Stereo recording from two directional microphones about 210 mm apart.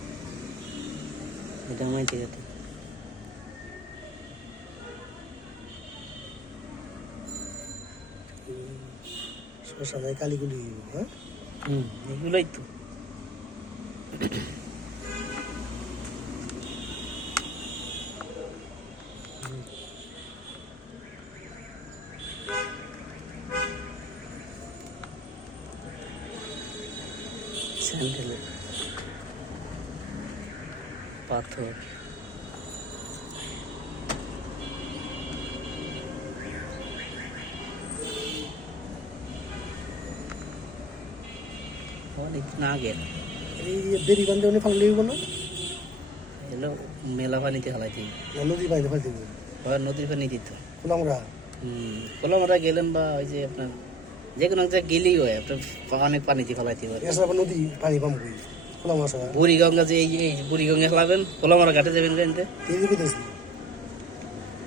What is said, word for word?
এটা माहिती आहे का? শশায় কালিগুলি হ্যাঁ হুম এগুলাই তো স্যান্ডেল পাথর অনেক নাগের এই বেরি বান্ধে অনেক ফাল লিখব না এলো মেলা পানিতে হালাইতে নদী পানিতে ফেলতে হবে বা নদীর পানি দিত কোলামরা হুম কোলামরা গেলেন বা ওই যে আপনার যে কোনো জায়গায় গেলেই হয় আপনার অনেক পানিতে ফেলাইতে পারে এসব নদী পানি পাম কই কোলামরা সব বুড়িগঙ্গা যে এই বুড়িগঙ্গা খেলাবেন কোলামরা ঘাটে যাবেন জানতে এই দিকে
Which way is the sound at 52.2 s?
45° right (ahead or behind).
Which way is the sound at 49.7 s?
45° right (ahead or behind).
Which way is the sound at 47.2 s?
50° right (ahead or behind).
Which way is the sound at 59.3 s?
45° right (ahead or behind).